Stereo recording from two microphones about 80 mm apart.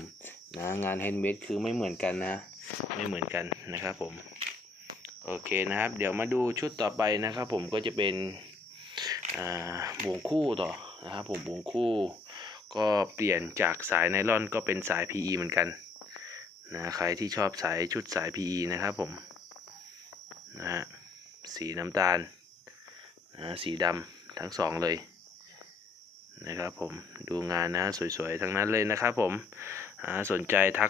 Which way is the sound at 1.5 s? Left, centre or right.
Centre.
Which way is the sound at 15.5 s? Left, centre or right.
Right.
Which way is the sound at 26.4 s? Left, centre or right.
Right.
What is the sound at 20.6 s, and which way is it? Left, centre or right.
Speech, right.